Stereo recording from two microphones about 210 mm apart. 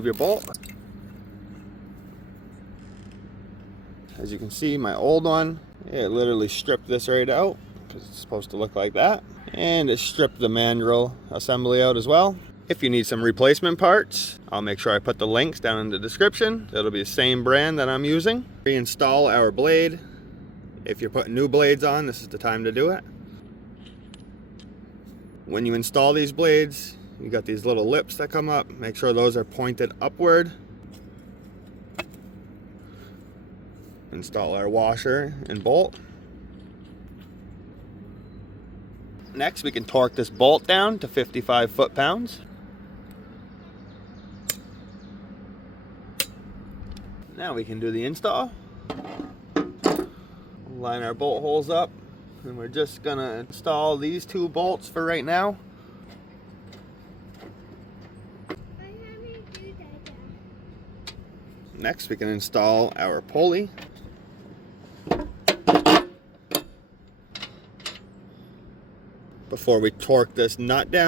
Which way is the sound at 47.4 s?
10° left (ahead or behind).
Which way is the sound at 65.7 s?
10° right (ahead or behind).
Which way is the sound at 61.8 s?
45° right (ahead or behind).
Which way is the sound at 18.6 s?
45° right (ahead or behind).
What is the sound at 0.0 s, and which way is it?
Speech, 10° right (ahead or behind).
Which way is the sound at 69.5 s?
45° right (ahead or behind).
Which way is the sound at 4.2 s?
25° right (ahead or behind).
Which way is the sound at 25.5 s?
45° right (ahead or behind).